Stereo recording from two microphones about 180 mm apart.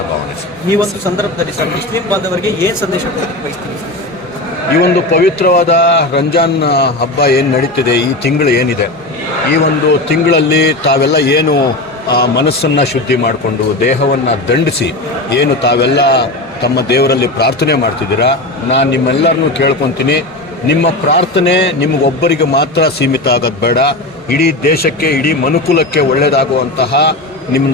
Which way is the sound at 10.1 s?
60° left (ahead or behind).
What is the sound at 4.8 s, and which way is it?
A man's voice, 60° left (ahead or behind).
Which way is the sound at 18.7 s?
75° left (ahead or behind).